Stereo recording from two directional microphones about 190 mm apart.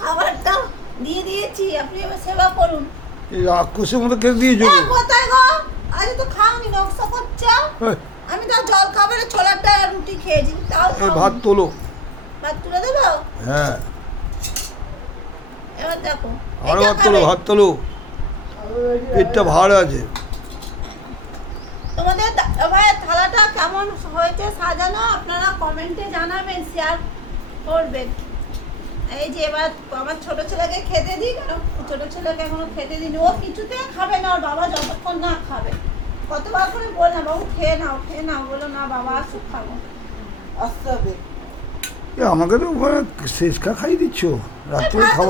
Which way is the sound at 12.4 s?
50° right (ahead or behind).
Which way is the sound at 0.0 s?
15° right (ahead or behind).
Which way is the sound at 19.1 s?
Centre (ahead or behind).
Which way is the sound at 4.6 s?
35° right (ahead or behind).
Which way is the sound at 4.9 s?
15° right (ahead or behind).